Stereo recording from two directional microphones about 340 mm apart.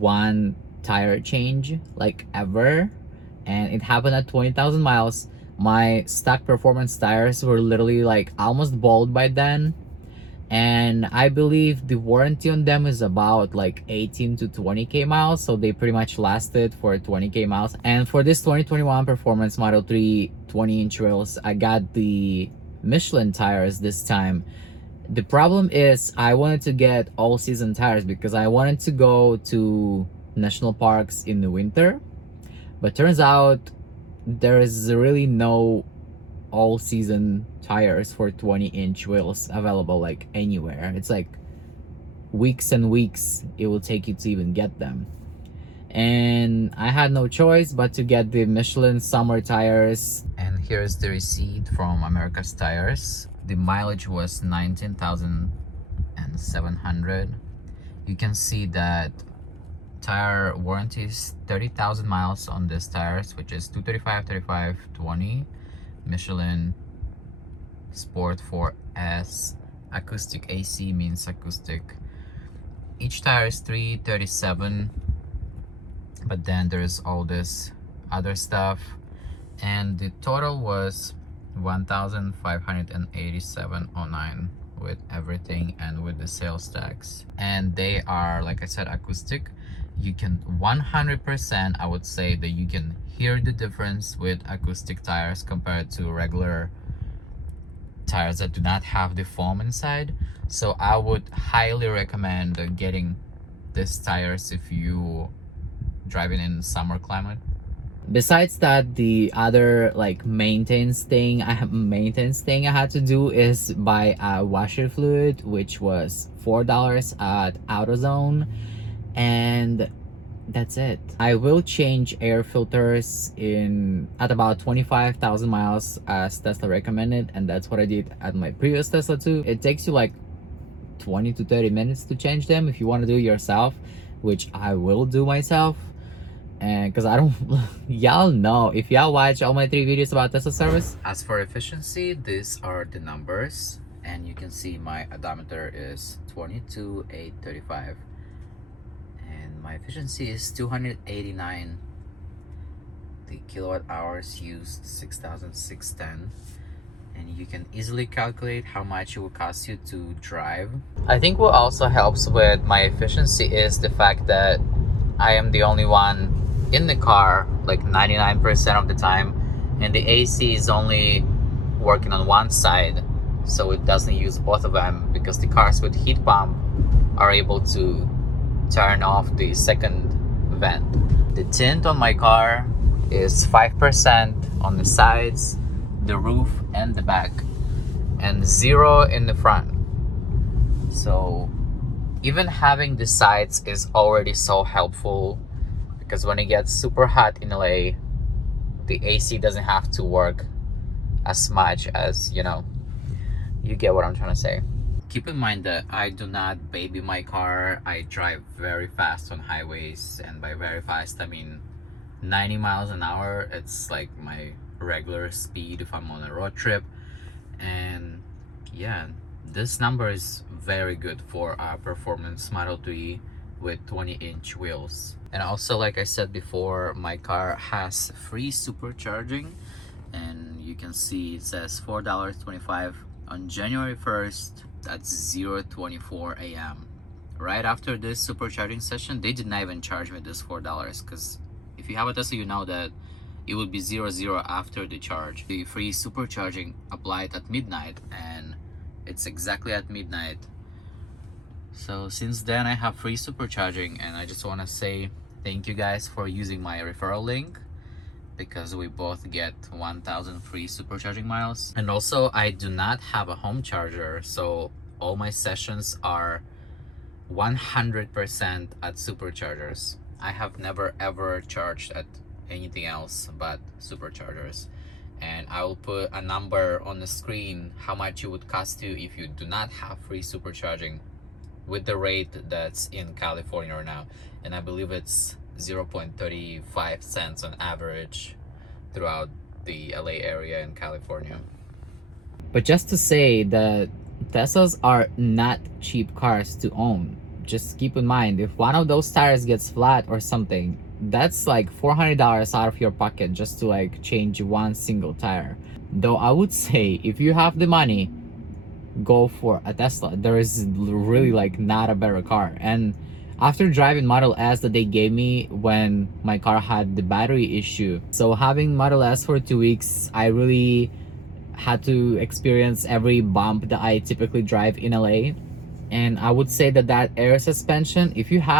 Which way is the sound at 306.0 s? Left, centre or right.
Centre.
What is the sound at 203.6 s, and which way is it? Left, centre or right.
Speech, centre.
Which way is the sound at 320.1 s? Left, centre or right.
Centre.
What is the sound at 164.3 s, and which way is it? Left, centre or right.
Vehicle, centre.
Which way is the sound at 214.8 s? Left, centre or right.
Centre.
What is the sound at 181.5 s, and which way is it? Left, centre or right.
Speech, centre.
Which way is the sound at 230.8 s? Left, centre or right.
Centre.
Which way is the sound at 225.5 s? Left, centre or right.
Centre.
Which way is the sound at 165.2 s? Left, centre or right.
Centre.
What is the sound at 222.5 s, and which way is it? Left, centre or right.
Speech, centre.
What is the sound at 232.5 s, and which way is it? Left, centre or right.
Speech, right.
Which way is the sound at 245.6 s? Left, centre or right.
Centre.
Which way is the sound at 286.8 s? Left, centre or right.
Centre.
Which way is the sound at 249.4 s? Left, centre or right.
Right.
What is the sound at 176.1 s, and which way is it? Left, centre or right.
Speech, centre.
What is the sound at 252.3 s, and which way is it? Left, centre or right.
Speech, centre.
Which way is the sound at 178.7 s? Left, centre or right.
Centre.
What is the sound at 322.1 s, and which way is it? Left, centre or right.
Speech, centre.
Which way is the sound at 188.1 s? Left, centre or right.
Centre.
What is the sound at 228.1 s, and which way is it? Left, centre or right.
Speech, centre.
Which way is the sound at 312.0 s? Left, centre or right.
Centre.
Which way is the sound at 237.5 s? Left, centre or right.
Centre.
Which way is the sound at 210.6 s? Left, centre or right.
Centre.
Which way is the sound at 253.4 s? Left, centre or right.
Centre.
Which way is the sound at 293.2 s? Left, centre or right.
Centre.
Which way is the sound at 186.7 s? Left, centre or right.
Centre.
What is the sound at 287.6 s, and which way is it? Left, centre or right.
Speech, centre.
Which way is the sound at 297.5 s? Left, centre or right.
Centre.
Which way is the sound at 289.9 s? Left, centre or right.
Centre.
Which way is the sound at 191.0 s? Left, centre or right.
Centre.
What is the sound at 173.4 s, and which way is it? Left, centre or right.
Speech, centre.